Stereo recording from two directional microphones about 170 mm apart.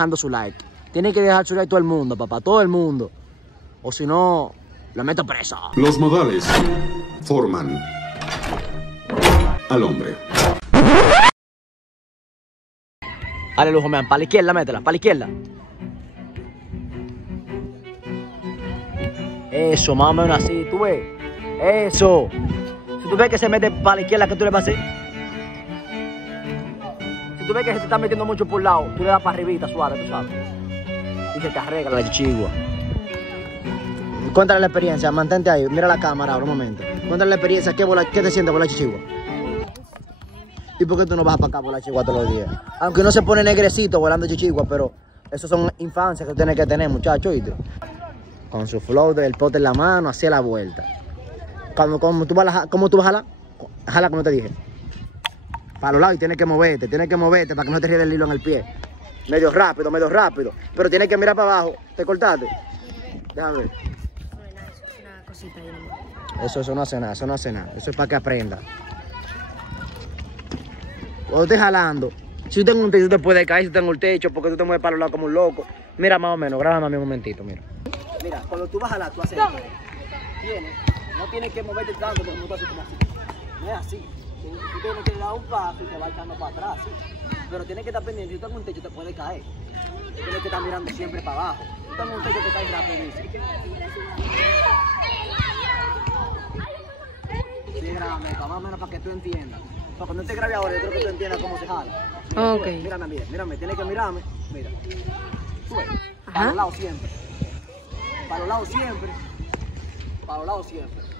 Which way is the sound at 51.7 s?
20° right (ahead or behind).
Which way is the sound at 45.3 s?
25° right (ahead or behind).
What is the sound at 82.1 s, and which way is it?
Speech, 65° right (ahead or behind).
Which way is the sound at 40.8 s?
20° right (ahead or behind).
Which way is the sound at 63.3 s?
45° left (ahead or behind).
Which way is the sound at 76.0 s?
10° left (ahead or behind).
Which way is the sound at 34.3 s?
25° right (ahead or behind).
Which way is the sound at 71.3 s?
20° right (ahead or behind).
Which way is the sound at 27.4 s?
10° right (ahead or behind).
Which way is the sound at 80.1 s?
55° right (ahead or behind).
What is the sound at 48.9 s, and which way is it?
Speech, 15° right (ahead or behind).